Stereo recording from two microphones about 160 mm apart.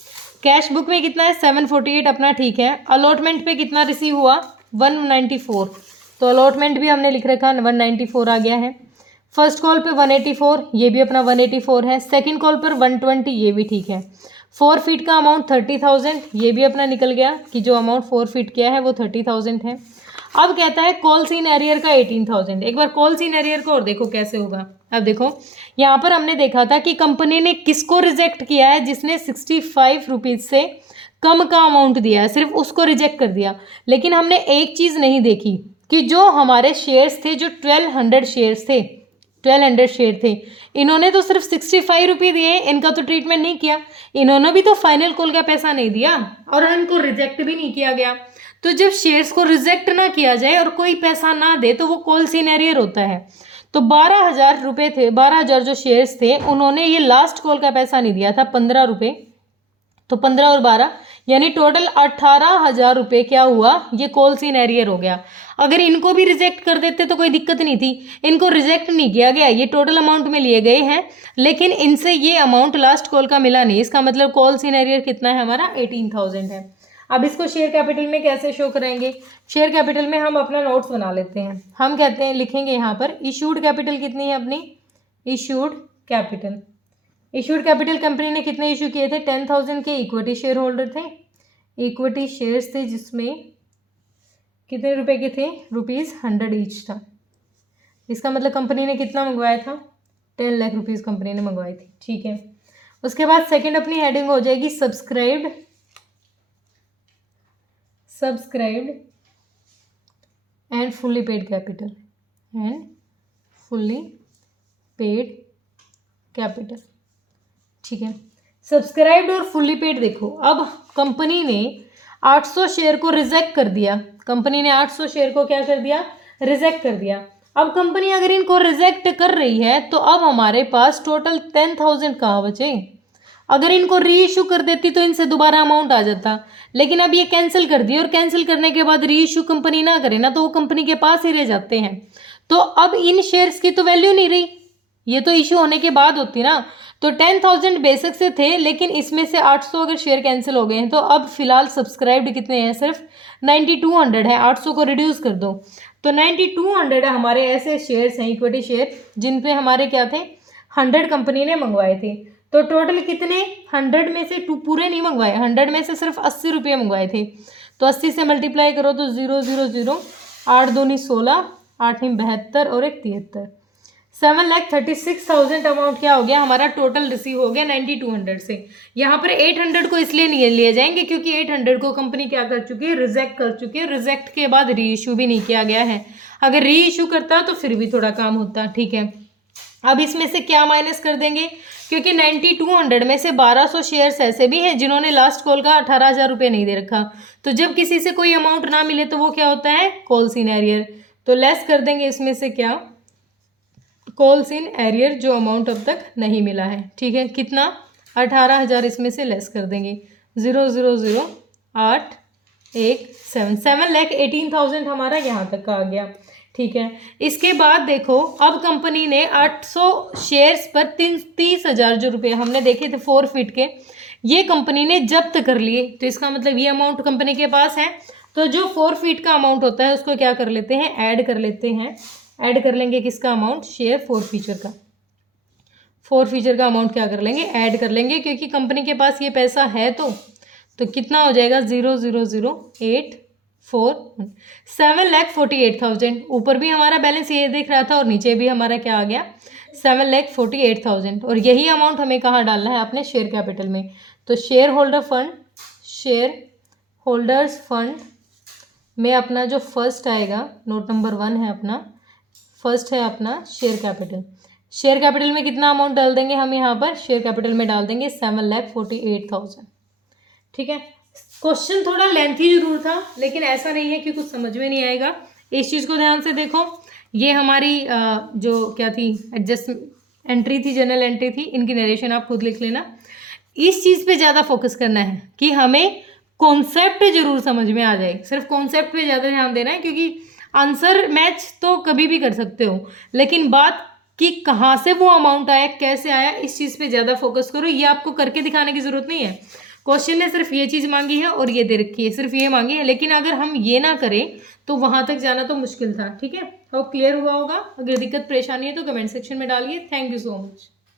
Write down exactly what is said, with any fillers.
Cash book में कितना है सेवन फोर्टी एट अपना ठीक है। अलॉटमेंट पे कितना रिसीव हुआ वन नाइन्टी फोर, तो अलॉटमेंट भी हमने लिख रखा वन नाइन्टी फोर आ गया है। फर्स्ट कॉल पे वन एटी फोर, ये भी अपना वन एटी फोर है। सेकंड कॉल पर वन ट्वेंटी, ये भी ठीक है। फोर फीट का अमाउंट थर्टी थाउजेंड, ये भी अपना निकल गया कि जो अमाउंट फोर फीट किया है वो थर्टी थाउजेंड है। अब कहता है कॉल्स इन एरियर का एटीन थाउजेंड। एक बार कॉल्स इन एरियर को और देखो कैसे होगा। अब देखो यहाँ पर हमने देखा था कि कंपनी ने किसको रिजेक्ट किया है, जिसने सिक्सटी फाइव रुपीज़ से कम का अमाउंट दिया है, सिर्फ उसको रिजेक्ट कर दिया। लेकिन हमने एक चीज़ नहीं देखी कि जो हमारे शेयर्स थे, जो ट्वेल्व हंड्रेड शेयर्स थे, ट्वेल्व हंड्रेड शेयर थे, इन्होंने तो सिर्फ सिक्सटी फाइव रुपये दिए, इनका तो ट्रीटमेंट नहीं किया, इन्होंने भी तो फाइनल कॉल का पैसा नहीं दिया और इनको रिजेक्ट भी नहीं किया गया। तो जब शेयर्स को रिजेक्ट ना किया जाए और कोई पैसा ना दे तो वो कॉल्स इन एरियर होता है। तो बारह हज़ार रुपये थे, बारह हज़ार जो शेयर्स थे उन्होंने ये लास्ट कॉल का पैसा नहीं दिया था, पंद्रह रुपये, तो पंद्रह और बारह यानी टोटल अट्ठारह हज़ार रुपये क्या हुआ, ये कॉल्स इन एरियर हो गया। अगर इनको भी रिजेक्ट कर देते तो कोई दिक्कत नहीं थी, इनको रिजेक्ट नहीं किया गया, ये टोटल अमाउंट में लिए गए हैं, लेकिन इनसे ये अमाउंट लास्ट कॉल का मिला नहीं। इसका मतलब कॉल्स इन एरियर कितना है हमारा एटीन थाउजेंड है। अब इसको शेयर कैपिटल में कैसे शो करेंगे, शेयर कैपिटल में हम अपना नोट्स बना लेते हैं। हम कहते हैं लिखेंगे यहाँ पर इशूड कैपिटल कितनी है अपनी, issued capital, issued capital company ने कितने इशू किए थे, टेन थाउजेंड के इक्विटी शेयर होल्डर थे, इक्विटी शेयर्स थे जिसमें कितने रुपए के थे, रुपीज़ हंड्रेड ईच था। इसका मतलब कंपनी ने कितना मंगवाया था, टेन लाख रुपीज़ कंपनी ने मंगवाई थी, ठीक है। उसके बाद सेकंड अपनी हेडिंग हो जाएगी subscribed, subscribed and fully paid capital, and fully paid capital, ठीक है। सब्सक्राइब्ड और फुल्ली पेड देखो, अब कंपनी ने आठ सौ शेयर को रिजेक्ट कर दिया, कंपनी ने आठ सौ शेयर को क्या कर दिया, रिजेक्ट कर दिया। अब कंपनी अगर इनको रिजेक्ट कर रही है तो अब हमारे पास टोटल टेन थाउजेंड कहाँ बचे। अगर इनको री इशू कर देती तो इनसे दोबारा अमाउंट आ जाता, लेकिन अब ये कैंसिल कर दी और कैंसिल करने के बाद री इशू कंपनी ना करे ना तो वो कंपनी के पास ही रह जाते हैं। तो अब इन शेयर्स की तो वैल्यू नहीं रही, ये तो इशू होने के बाद होती ना। तो टेन थाउजेंड बेसिक से थे, लेकिन इसमें से आठ सौ अगर शेयर कैंसिल हो गए हैं तो अब फिलहाल सब्सक्राइब्ड कितने हैं, सिर्फ नाइन्टी टू हंड्रेड है, आठ सौ को रिड्यूस कर दो तो नाइन्टी टू हंड्रेड हमारे ऐसे शेयर्स हैं, इक्विटी शेयर, जिन पे हमारे क्या थे, हंड्रेड कंपनी ने मंगवाए थे। तो टोटल कितने, हंड्रेड में से टू पूरे नहीं मंगवाए, हंड्रेड में से सिर्फ अस्सी रुपये मंगवाए थे। तो अस्सी से मल्टीप्लाई करो तो जीरो जीरो जीरो, आठ दूनी सोलह, आठ नहीं बहत्तर और एक तिहत्तर, seven lakh thirty six thousand amount क्या हो गया हमारा टोटल रिसीव हो गया नाइन्टी टू हंड्रेड से। यहाँ पर एट हंड्रेड को इसलिए नहीं लिए जाएंगे क्योंकि एट हंड्रेड को कंपनी क्या कर चुकी है, रिजेक्ट कर चुकी है। रिजेक्ट के बाद री इशू भी नहीं किया गया है, अगर री इशू करता तो फिर भी थोड़ा काम होता, ठीक है। अब इसमें से क्या माइनस कर देंगे, क्योंकि नाइन्टी टू हंड्रेड में से बारह सौ शेयर्स ऐसे भी हैं जिन्होंने लास्ट कॉल का अठारह हज़ार रुपये नहीं दे रखा, तो जब किसी से कोई अमाउंट ना मिले तो वो क्या होता है, कॉल्स इन एरियर। तो लेस कर देंगे इसमें से क्या, कॉल्स इन एरियर जो अमाउंट अब तक नहीं मिला है, ठीक है। कितना, अठारह हज़ार इसमें से लेस कर देंगे, ज़ीरो ज़ीरो ज़ीरो आठ एक seven seven lakh eighteen thousand हमारा यहाँ तक का आ गया, ठीक है। इसके बाद देखो अब कंपनी ने आठ सौ शेयर्स पर तीन तीस हज़ार जो रुपये हमने देखे थे फोर फीट के, ये कंपनी ने जब्त कर लिए। तो इसका मतलब ये अमाउंट कंपनी के पास है, तो जो फोर फीट का अमाउंट होता है उसको क्या कर लेते हैं, ऐड कर लेते हैं। ऐड कर लेंगे किसका अमाउंट, शेयर फोर फीचर का, फोर फीचर का अमाउंट क्या कर लेंगे, ऐड कर लेंगे, क्योंकि कंपनी के पास ये पैसा है। तो तो कितना हो जाएगा, zero zero zero eight four seven lakh forty eight thousand. ऊपर भी हमारा बैलेंस ये देख रहा था और नीचे भी हमारा क्या आ गया, seven lakh forty eight thousand. और यही अमाउंट हमें कहाँ डालना है, अपने शेयर कैपिटल में। तो share holder fund, share holders fund में अपना जो फर्स्ट आएगा, नोट नंबर वन है अपना, फर्स्ट है अपना शेयर कैपिटल। शेयर कैपिटल में कितना अमाउंट डाल देंगे हम, यहाँ पर शेयर कैपिटल में डाल देंगे seven lakh forty eight thousand, ठीक है। क्वेश्चन थोड़ा लेंथी जरूर था, लेकिन ऐसा नहीं है कि कुछ समझ में नहीं आएगा। इस चीज़ को ध्यान से देखो, ये हमारी जो क्या थी, एडजस्ट एंट्री थी, जनरल एंट्री थी, इनकी नरेशन आप खुद लिख लेना। इस चीज़ पे ज़्यादा फोकस करना है कि हमें कॉन्सेप्ट जरूर समझ में आ जाए, सिर्फ कॉन्सेप्ट पे ज़्यादा ध्यान देना है, क्योंकि आंसर मैच तो कभी भी कर सकते हो, लेकिन बात कि कहाँ से वो अमाउंट आया, कैसे आया, इस चीज़ पे ज़्यादा फोकस करो। ये आपको करके दिखाने की ज़रूरत नहीं है, क्वेश्चन ने सिर्फ ये चीज़ मांगी है और ये दे रखी है, सिर्फ ये मांगी है, लेकिन अगर हम ये ना करें तो वहाँ तक जाना तो मुश्किल था, ठीक है। होप क्लियर हुआ होगा। अगर दिक्कत परेशानी है तो कमेंट सेक्शन में डालिए। Thank you so much.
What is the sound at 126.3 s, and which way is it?
A woman's voice, 10° right (ahead or behind).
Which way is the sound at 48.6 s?
60° right (ahead or behind).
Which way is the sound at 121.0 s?
25° right (ahead or behind).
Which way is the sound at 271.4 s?
25° right (ahead or behind).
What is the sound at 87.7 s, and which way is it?
A woman's voice, 20° right (ahead or behind).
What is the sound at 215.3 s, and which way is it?
Speech, 30° right (ahead or behind).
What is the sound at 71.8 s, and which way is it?
A woman's voice, 50° right (ahead or behind).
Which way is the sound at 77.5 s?
5° right (ahead or behind).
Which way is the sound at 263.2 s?
25° right (ahead or behind).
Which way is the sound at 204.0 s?
50° right (ahead or behind).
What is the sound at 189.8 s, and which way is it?
A woman's voice, 40° right (ahead or behind).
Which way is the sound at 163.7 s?
30° right (ahead or behind).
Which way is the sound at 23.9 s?
55° right (ahead or behind).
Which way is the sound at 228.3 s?
30° right (ahead or behind).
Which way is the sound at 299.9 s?
55° right (ahead or behind).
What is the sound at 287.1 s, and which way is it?
A woman's voice, 45° right (ahead or behind).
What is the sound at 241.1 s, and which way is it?
A woman's voice, 55° right (ahead or behind).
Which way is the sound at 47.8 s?
50° right (ahead or behind).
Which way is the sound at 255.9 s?
25° right (ahead or behind).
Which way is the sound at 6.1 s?
20° right (ahead or behind).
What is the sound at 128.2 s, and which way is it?
A woman's voice, 20° right (ahead or behind).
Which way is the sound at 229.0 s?
55° right (ahead or behind).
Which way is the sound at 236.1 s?
45° right (ahead or behind).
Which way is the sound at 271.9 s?
50° right (ahead or behind).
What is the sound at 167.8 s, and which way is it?
A woman's voice, 35° right (ahead or behind).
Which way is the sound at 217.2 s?
55° right (ahead or behind).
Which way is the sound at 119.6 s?
35° right (ahead or behind).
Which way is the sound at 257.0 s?
25° right (ahead or behind).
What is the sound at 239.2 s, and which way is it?
A woman's voice, 50° right (ahead or behind).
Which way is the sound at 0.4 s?
40° right (ahead or behind).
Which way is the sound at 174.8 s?
10° right (ahead or behind).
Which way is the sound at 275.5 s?
40° right (ahead or behind).